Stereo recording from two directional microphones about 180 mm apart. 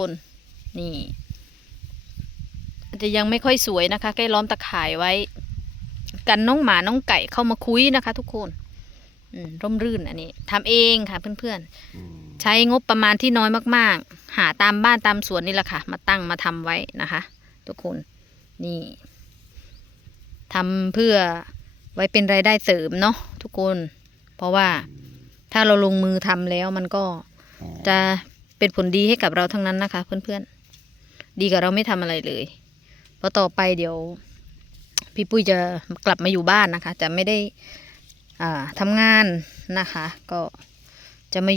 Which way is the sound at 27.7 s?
10° right (ahead or behind).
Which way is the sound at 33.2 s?
10° right (ahead or behind).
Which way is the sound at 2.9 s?
Centre (ahead or behind).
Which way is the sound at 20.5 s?
5° right (ahead or behind).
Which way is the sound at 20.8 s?
5° right (ahead or behind).